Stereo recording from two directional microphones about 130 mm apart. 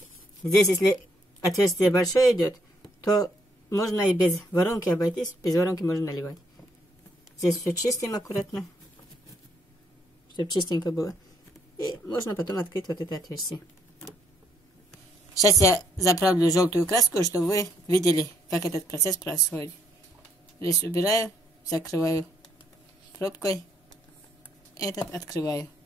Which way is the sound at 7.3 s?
25° left (ahead or behind).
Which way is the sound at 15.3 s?
25° left (ahead or behind).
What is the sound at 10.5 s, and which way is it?
Speech, 30° left (ahead or behind).